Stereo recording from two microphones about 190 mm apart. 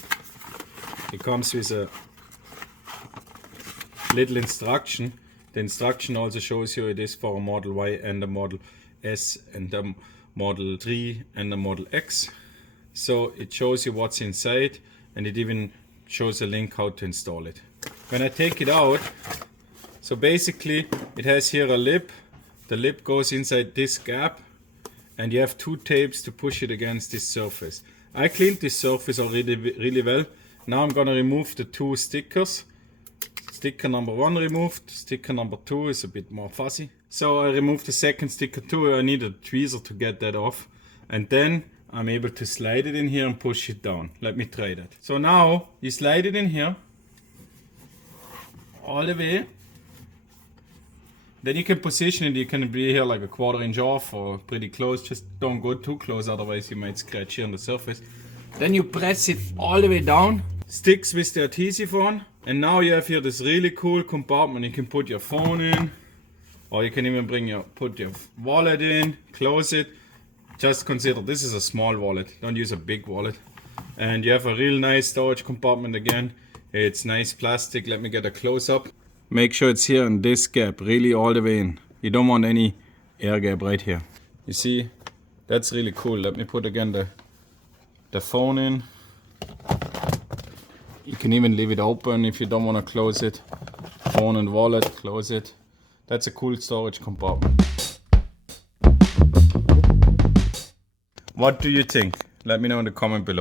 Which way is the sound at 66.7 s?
60° right (ahead or behind).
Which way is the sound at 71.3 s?
65° right (ahead or behind).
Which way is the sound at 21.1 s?
55° right (ahead or behind).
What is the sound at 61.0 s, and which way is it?
Speech, 45° right (ahead or behind).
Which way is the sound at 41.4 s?
50° right (ahead or behind).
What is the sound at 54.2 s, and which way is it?
Speech, 25° right (ahead or behind).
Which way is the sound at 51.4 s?
40° right (ahead or behind).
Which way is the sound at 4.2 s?
50° right (ahead or behind).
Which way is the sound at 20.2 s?
60° right (ahead or behind).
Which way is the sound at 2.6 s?
5° right (ahead or behind).